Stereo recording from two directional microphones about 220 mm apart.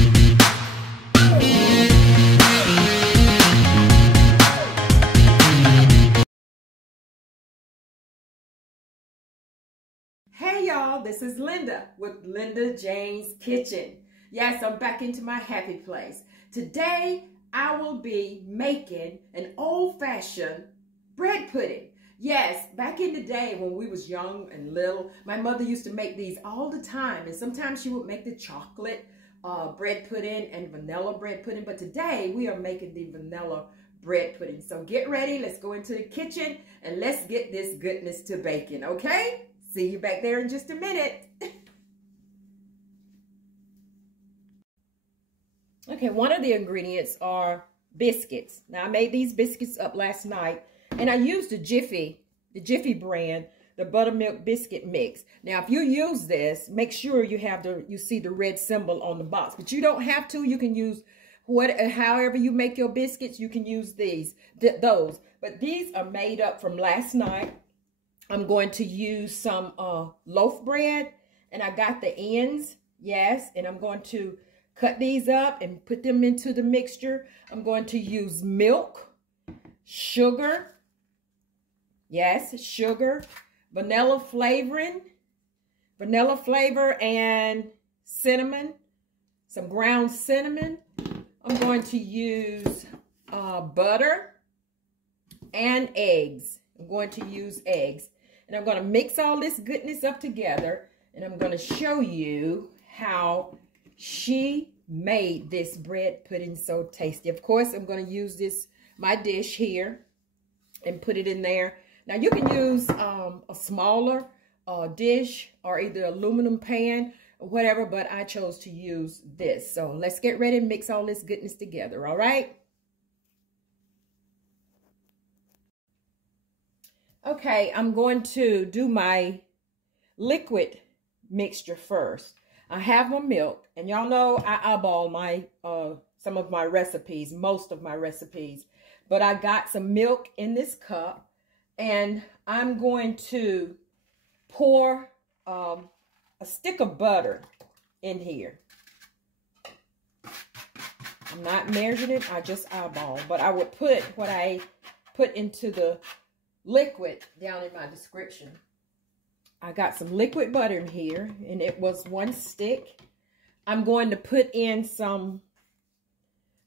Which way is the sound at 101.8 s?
40° right (ahead or behind).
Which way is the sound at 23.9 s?
10° right (ahead or behind).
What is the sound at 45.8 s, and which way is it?
A woman's voice, 35° right (ahead or behind).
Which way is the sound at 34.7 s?
10° right (ahead or behind).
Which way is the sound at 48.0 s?
35° right (ahead or behind).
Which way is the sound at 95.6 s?
35° right (ahead or behind).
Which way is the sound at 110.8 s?
35° right (ahead or behind).